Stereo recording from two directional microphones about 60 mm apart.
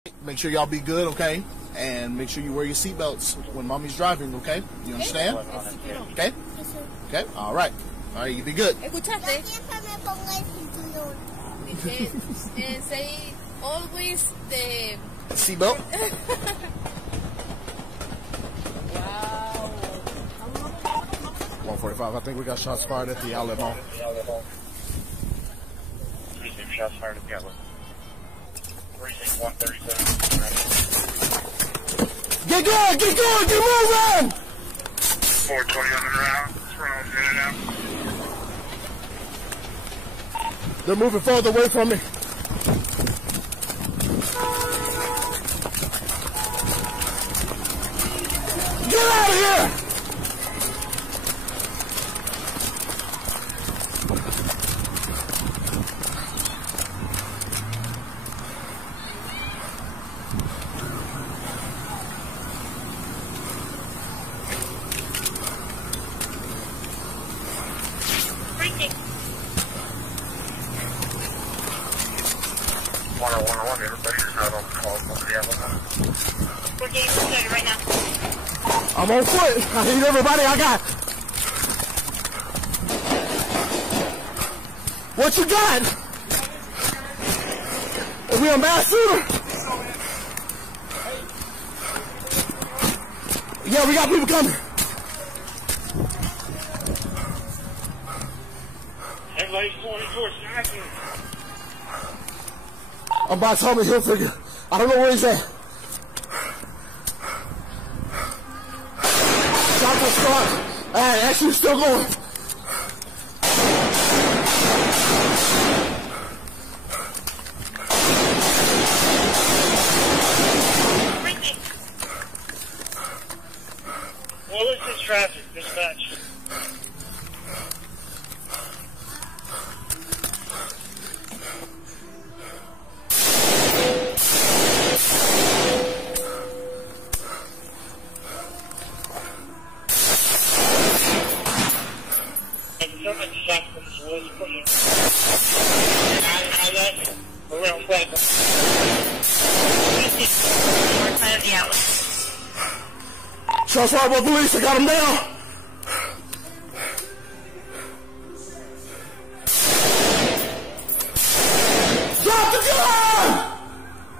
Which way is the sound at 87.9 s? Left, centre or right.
Right.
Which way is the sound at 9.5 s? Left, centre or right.
Centre.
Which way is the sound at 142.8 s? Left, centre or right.
Centre.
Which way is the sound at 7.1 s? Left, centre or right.
Centre.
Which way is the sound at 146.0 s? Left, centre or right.
Centre.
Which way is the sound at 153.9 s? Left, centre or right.
Centre.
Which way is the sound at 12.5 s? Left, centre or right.
Centre.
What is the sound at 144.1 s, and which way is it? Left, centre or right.
Speech, centre.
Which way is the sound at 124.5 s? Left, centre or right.
Centre.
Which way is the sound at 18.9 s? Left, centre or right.
Left.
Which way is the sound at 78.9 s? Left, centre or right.
Centre.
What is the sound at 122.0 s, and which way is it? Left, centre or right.
Stir, right.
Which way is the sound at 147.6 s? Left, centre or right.
Centre.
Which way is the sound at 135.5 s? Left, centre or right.
Centre.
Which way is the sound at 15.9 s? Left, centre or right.
Left.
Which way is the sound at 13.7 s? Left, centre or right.
Left.